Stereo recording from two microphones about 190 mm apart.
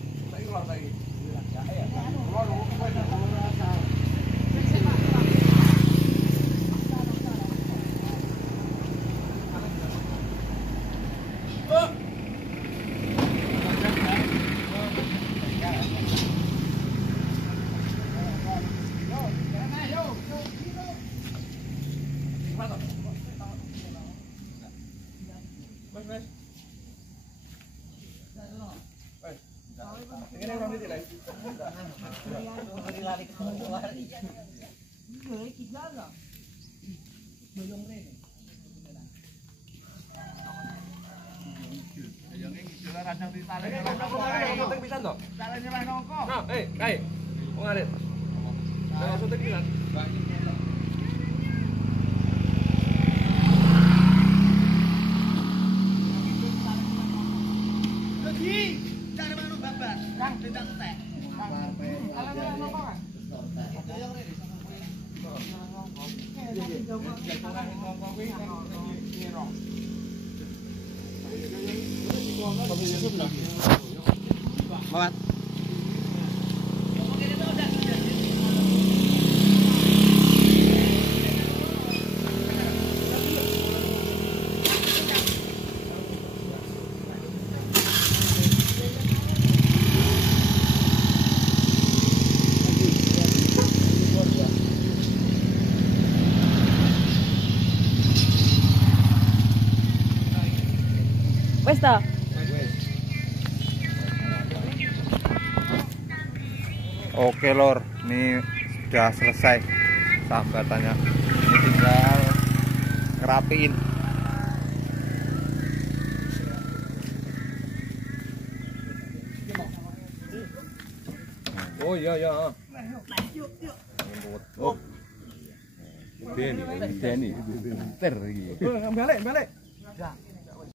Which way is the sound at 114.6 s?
35° right (ahead or behind).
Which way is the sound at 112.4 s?
35° left (ahead or behind).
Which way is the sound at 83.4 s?
30° left (ahead or behind).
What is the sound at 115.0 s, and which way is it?
Vehicle, 50° right (ahead or behind).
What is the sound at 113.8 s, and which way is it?
Vehicle, 5° left (ahead or behind).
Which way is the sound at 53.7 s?
5° right (ahead or behind).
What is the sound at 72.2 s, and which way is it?
Music, 35° left (ahead or behind).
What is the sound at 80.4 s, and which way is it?
Vehicle, 40° right (ahead or behind).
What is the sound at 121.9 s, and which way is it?
Speech, 60° left (ahead or behind).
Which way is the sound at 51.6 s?
40° right (ahead or behind).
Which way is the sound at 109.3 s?
15° left (ahead or behind).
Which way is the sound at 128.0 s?
55° left (ahead or behind).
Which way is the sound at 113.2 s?
15° right (ahead or behind).